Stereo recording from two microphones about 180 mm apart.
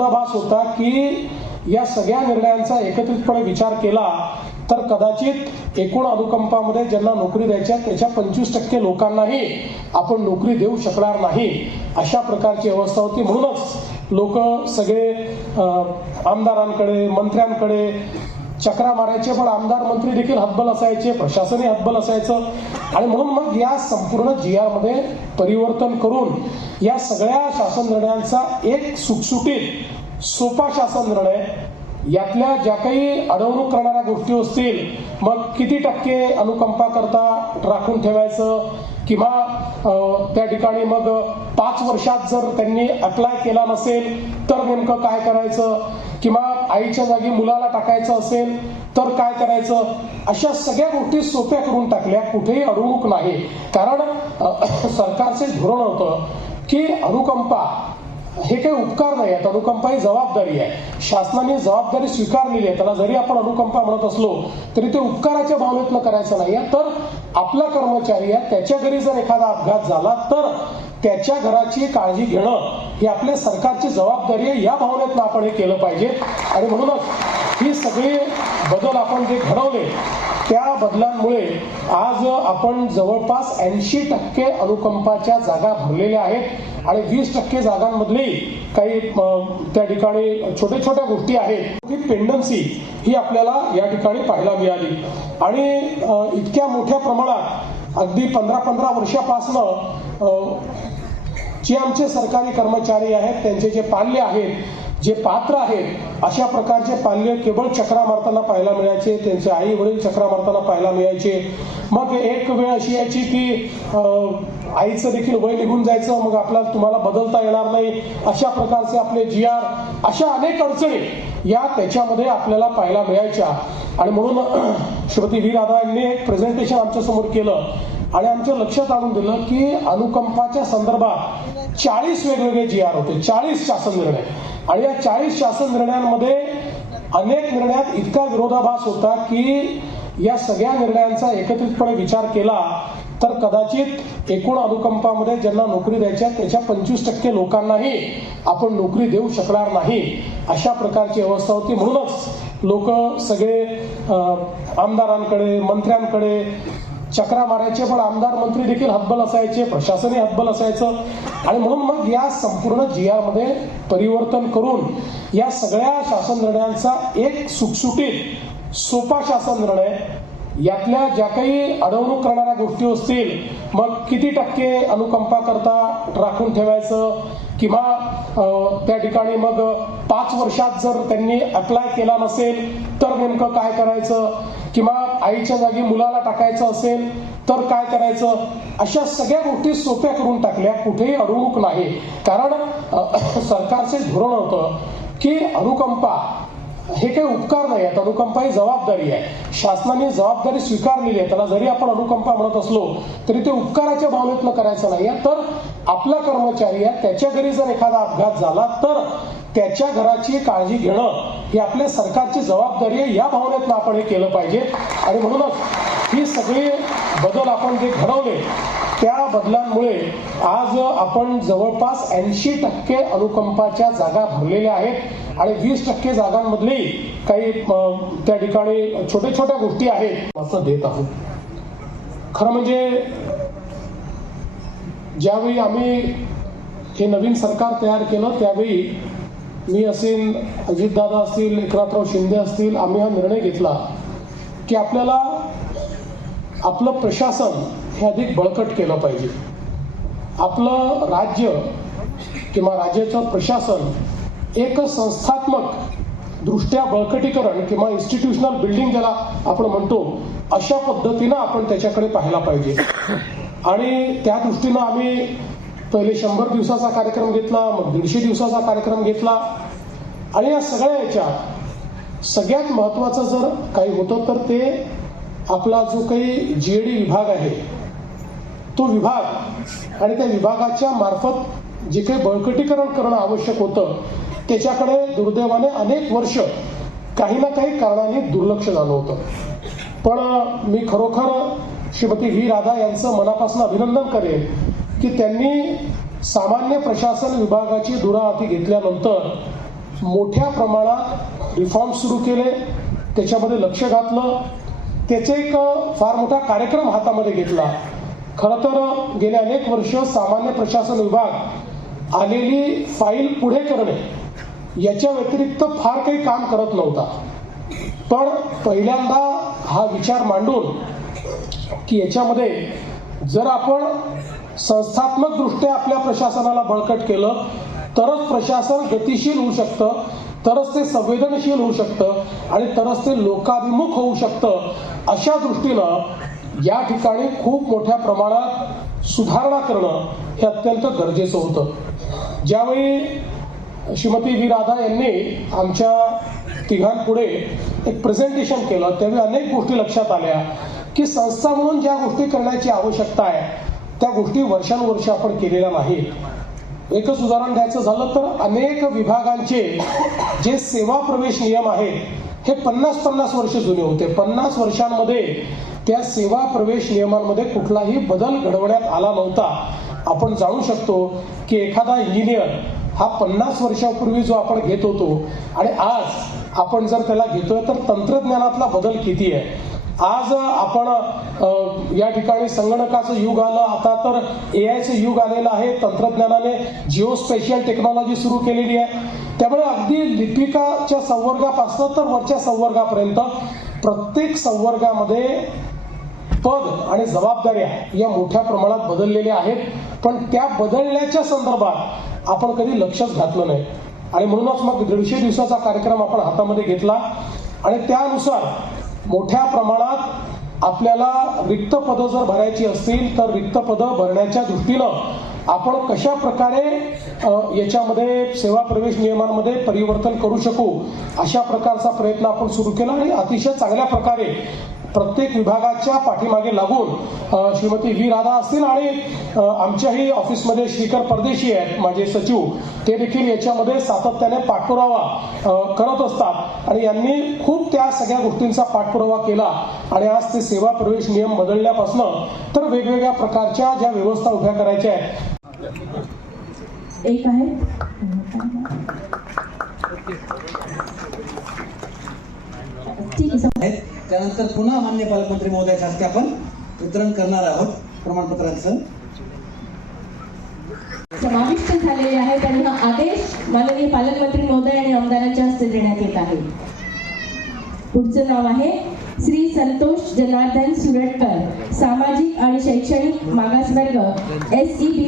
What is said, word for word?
भास होता की या सगळ्या निर्णयांचा एकत्रितपणे विचार केला तर कदाचित एकूण अनुकंपामध्ये ज्यांना नोकरी द्यायच्या त्याच्या पंचवीस टक्के लोकांनाही आपण नोकरी देऊ शकणार नाही अशा प्रकारची अवस्था होती। म्हणूनच लोक सगळे आमदारांकडे मंत्र्यांकडे चक्रा मारायचे, पण आमदार मंत्री देखील हतबल असायचे, प्रशासनही हतबल असायचं आणि म्हणून मग या संपूर्ण जी आर मध्ये परिवर्तन करून या सगळ्या शासन निर्णयांचा एक सुटसुटीत सोपा शासन निर्णय, यातल्या ज्या काही अडवणूक करणाऱ्या गोष्टी असतील, मग किती टक्के अनुकंपा करता राखून ठेवायचं किंवा त्या ठिकाणी मग पाच वर्षात जर त्यांनी अप्लाय केला नसेल तर नेमकं काय करायचं, किंवा आईच्या जागी मुलाला टाकायचं असेल तर काय करायचं, अशा सगळ्या गोष्टी सोप्या करून टाकल्या, कुठेही अडवणूक नाही। कारण सरकारचे धोरण होतं की अनुकंपा हे काही उपकार नाही आहेत, अनुकंपा ही जबाबदारी आहे, शासनाने जबाबदारी स्वीकारलेली आहे, त्याला जरी आपण अनुकंपा म्हणत असलो तरी ते उपकाराच्या भावनेतनं करायचं नाही आहे। तर आपला कर्मचारी आहे त्याच्या घरी जर एखादा अपघात झाला तर त्याच्या घराची काळजी घेणं ही आपल्या सरकारची जबाबदारी आहे, या भावनेतनं आपण हे केलं पाहिजे आणि म्हणूनच ही सगळे बदल आपण जे घडवले त्या बदलांमुळे आज आपण जवळपास ऐंशी टक्के अनुकंपाच्या जागा भरलेल्या आहेत आणि वीस टक्के जागांमधली काही त्या ठिकाणी छोट्या छोट्या गोष्टी आहेत ती पेंडन्सी ही आपल्याला या ठिकाणी पाहायला मिळाली आणि इतक्या मोठ्या प्रमाणात अगदी पंधरा पंधरा वर्षापासून जे आमचे सरकारी कर्मचारी आहेत त्यांचे जे पाल्य आहेत, जे पात्र आहेत, अशा प्रकारचे पाल्य केवळ चक्रा मारताना पाहायला मिळायचे, त्यांचे आई वडील चक्रा मारताना पाहायला मिळायचे। मग एक वेळ अशी यायची की आईचं देखील वय निघून जायचं, मग आपल्याला तुम्हाला बदलता येणार नाही, अशा प्रकारचे आपले जी आर, अशा अनेक अडचणी या त्याच्यामध्ये आपल्याला पाहायला मिळायच्या आणि म्हणून श्रीमती व्ही राधा यांनी एक प्रेझेंटेशन आमच्या समोर केलं आणि आमच्या लक्षात आणून दिलं की अनुकंपाच्या संदर्भात चाळीस वेगवेगळे जी आर होते, चाळीस शासन निर्णय आणि या चाळीस शासन निर्णयांमध्ये अनेक निर्णयात इतका विरोधाभास होता की या सगळ्या निर्णयांचा एकत्रितपणे विचार केला तर कदाचित एकूण अनुकंपामध्ये ज्यांना नोकरी द्यायच्या त्याच्या पंचवीस टक्के लोकांनाही आपण नोकरी देऊ शकणार नाही अशा प्रकारची अवस्था होती। म्हणूनच लोक सगळे आमदारांकडे मंत्र्यांकडे चक्रा मारायचे, पण आमदार मंत्री देखील हतबल असायचे, प्रशासनही हतबल असायचं आणि म्हणून मग या संपूर्ण जी आर मध्ये परिवर्तन करून या सगळ्या शासन निर्णयांचा एक सुटसुटीत सोपा शासन निर्णय, यातल्या ज्या काही अडवणूक करणाऱ्या गोष्टी असतील, मग किती टक्के अनुकंपा करता राखून ठेवायचं किंवा त्या ठिकाणी मग पाच वर्षात जर त्यांनी अप्लाय केला नसेल तर नेमकं काय करायचं, किंवा आईच्या जागी मुलाला टाकायचं असेल तर काय करायचं, अशा सगळ्या गोष्टी सोप्या करून टाकल्या, कुठेही अडवणूक नाही। कारण सरकारचे धोरण होतं की अनुकंपा हे काही उपकार नाही आहेत, अनुकंपा ही जबाबदारी आहे, शासनाने जबाबदारी स्वीकारलेली आहे, त्याला जरी आपण अनुकंपा म्हणत असलो तरी ते उपकाराच्या भावनेतनं करायचं नाही आहे। तर आपला कर्मचारी आहे त्याच्या घरी जर एखादा अपघात झाला तर त्याच्या घराची काळजी घेणं ही आपल्या सरकारची जबाबदारी आहे, या भावनेतनं आपण हे केलं पाहिजे आणि म्हणूनच ही सगळे बदल आपण जे घडवले त्या बदलांमुळे आज आपण जवळपास ऐंशी टक्के अनुकंपाच्या जागा भरलेल्या आहेत आणि वीस टक्के जागांमधली काही त्या ठिकाणी छोट्या छोट्या गोष्टी आहेत असं देत आहोत। खरं म्हणजे ज्यावेळी आम्ही हे नवीन सरकार तयार केलं त्यावेळी मी असेल, अजितदादा असतील, एकनाथराव शिंदे असतील, आम्ही हा निर्णय घेतला की आपल्याला आपलं प्रशासन हे अधिक बळकट केलं पाहिजे. आपलं राज्य किंवा राज्याचं प्रशासन एक संस्थात्मक दृष्ट्या बळकटीकरण किंवा इन्स्टिट्यूशनल बिल्डिंग ज्याला आपण म्हणतो अशा पद्धतीनं आपण त्याच्याकडे पाहायला पाहिजे. आणि त्या दृष्टीनं आम्ही पहिले शंभर दिवसाचा कार्यक्रम घेतला, मग दीडशे दिवसाचा कार्यक्रम घेतला. आणि या सगळ्या याच्यात सगळ्यात महत्त्वाचं जर काही होतं तर ते आपला जो काही जी ए डी विभाग आहे तो विभाग आणि त्या विभागाच्या मार्फत जे काही बळकटीकरण करणं आवश्यक होतं त्याच्याकडे दुर्दैवाने अनेक वर्ष काही ना काही कारणाने दुर्लक्ष झालं होतं. पण मी खरोखर श्रीमती व्ही राधा यांचं मनापासून अभिनंदन करेन की त्यांनी सामान्य प्रशासन विभागाची धुरा घेतल्यानंतर मोठ्या प्रमाणात रिफॉर्म सुरू केले, त्याच्यामध्ये लक्ष घातलं, त्याचे एक फार मोठा कार्यक्रम हातामध्ये घेतला. खरं तर गेले अनेक वर्ष सामान्य प्रशासन विभाग आलेली फाईल पुढे करणे याच्या व्यतिरिक्त फार काही काम करत नव्हता. पण पहिल्यांदा हा विचार मांडून की याच्यामध्ये जर आपण संस्थात्मक दृष्ट्या आपल्या प्रशासनाला बळकट केलं तरच प्रशासन गतिशील होऊ शकतं, तरच ते संवेदनशील होऊ शकतं आणि तरच ते लोकाभिमुख होऊ शकतं. अशा दृष्टीनं या ठिकाणी खूप मोठ्या प्रमाणात सुधारणा करणं हे अत्यंत गरजेचं होतं. ज्यावेळी श्रीमती व्ही राधा यांनी आमच्या तिघांपुढे एक प्रेझेंटेशन केलं त्यावेळी अनेक गोष्टी लक्षात आल्या की संस्था म्हणून ज्या गोष्टी करण्याची आवश्यकता आहे त्या गोष्टी वर्षानुवर्ष आपण केलेल्या नाहीत. एकच उदाहरण द्यायचं झालं तर अनेक विभागांचे जे सेवा प्रवेश नियम आहेत हे पन्नास पन्नास वर्ष जुने होते. पन्नास वर्षांमध्ये त्या सेवा प्रवेश नियमांमध्ये कुठलाही बदल घडवण्यात आला नव्हता. आपण जाणू शकतो की एखादा इंजिनियर हा पन्नास वर्षापूर्वी जो आपण घेत होतो आणि आज आपण जर त्याला घेतोय तर तंत्रज्ञानातला बदल किती आहे. आज आपण या ठिकाणी संगणकाचं युग आलं, आता तर ए आयचं युग आलेलं आहे, तंत्रज्ञानाने जिओ स्पेशियल टेक्नॉलॉजी सुरू केलेली आहे. त्यामुळे अगदी लिपिकाच्या संवर्गापासून तर वरच्या संवर्गापर्यंत प्रत्येक संवर्गामध्ये पद आणि जबाबदाऱ्या या मोठ्या प्रमाणात बदललेल्या आहेत. पण त्या बदलण्याच्या संदर्भात आपण कधी लक्षच घातलं नाही आणि म्हणूनच मग दीडशे दिवसाचा कार्यक्रम आपण हातामध्ये घेतला आणि त्यानुसार मोठ्या प्रमाणात आपल्याला रिक्त पदं जर भरायची असतील तर रिक्त पदं भरण्याच्या दृष्टीनं आपण कशा प्रकारे याच्यामध्ये सेवा प्रवेश नियमांमध्ये परिवर्तन करू शकू अशा प्रकारचा प्रयत्न आपण सुरू केला आणि अतिशय चांगल्या प्रकारे प्रत्येक विभागाच्या पाठीमागे लागून श्रीमती व्ही राधा असतील आणि आमच्याही ऑफिसमध्ये श्रीकर परदेशी आहेत माझे सचिव, ते देखील याच्यामध्ये सातत्याने पाठपुरावा करत असतात आणि यांनी खूप त्या सगळ्या गोष्टींचा पाठपुरावा केला आणि आज ते सेवा प्रवेश नियम बदलण्यापासून तर वेगवेगळ्या प्रकारच्या ज्या व्यवस्था उभ्या करायच्या आहेत. एक आहे त्यानंतर पुन्हा मान्य पालकमंत्री महोदयाच्या हस्ते आपण वितरण करणार आहोत प्रमाणपत्रांचं. समाविष्ट झालेले आहेत आणि हा आदेश माननीय पालकमंत्री महोदय आणि आमदारांच्या हस्ते देण्यात येत आहे. पुढचं नाव आहे श्री संतोष जनार्दन सुरटकर, सामाजिक आणि शैक्षणिक मागासवर्ग एस ई बी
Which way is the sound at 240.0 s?
35° right (ahead or behind).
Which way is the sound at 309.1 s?
25° right (ahead or behind).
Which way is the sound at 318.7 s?
10° right (ahead or behind).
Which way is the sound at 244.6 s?
30° right (ahead or behind).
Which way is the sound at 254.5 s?
30° right (ahead or behind).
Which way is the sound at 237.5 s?
30° right (ahead or behind).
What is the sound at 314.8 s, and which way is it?
A man's voice, 30° right (ahead or behind).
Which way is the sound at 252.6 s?
30° right (ahead or behind).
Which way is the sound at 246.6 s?
30° right (ahead or behind).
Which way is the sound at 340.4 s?
25° right (ahead or behind).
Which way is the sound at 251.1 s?
30° right (ahead or behind).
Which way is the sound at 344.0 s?
20° right (ahead or behind).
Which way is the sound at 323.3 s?
25° right (ahead or behind).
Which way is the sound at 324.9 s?
25° right (ahead or behind).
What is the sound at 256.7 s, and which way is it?
A man's voice, 30° right (ahead or behind).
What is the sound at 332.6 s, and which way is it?
Speech, 25° right (ahead or behind).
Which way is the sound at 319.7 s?
25° right (ahead or behind).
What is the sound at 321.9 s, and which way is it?
A man's voice, 25° right (ahead or behind).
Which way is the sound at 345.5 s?
25° right (ahead or behind).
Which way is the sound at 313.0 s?
25° right (ahead or behind).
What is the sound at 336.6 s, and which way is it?
A man's voice, 25° right (ahead or behind).